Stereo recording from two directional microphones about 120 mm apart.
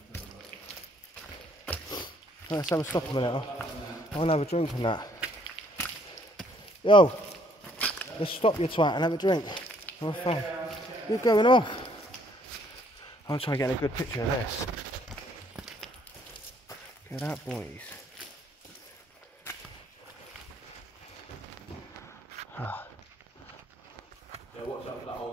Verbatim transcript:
Let's have a stop a minute. I want to have a drink and that. Yo, let's stop your twat and have a drink. Have a fun. You're going off. I'll try getting a good picture of this. Look at that, boys. Ah. Yeah, watch out for that hole.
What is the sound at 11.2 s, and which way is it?
Speech, 40° left (ahead or behind).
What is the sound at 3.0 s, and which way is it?
Speech, 40° left (ahead or behind).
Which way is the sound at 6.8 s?
45° left (ahead or behind).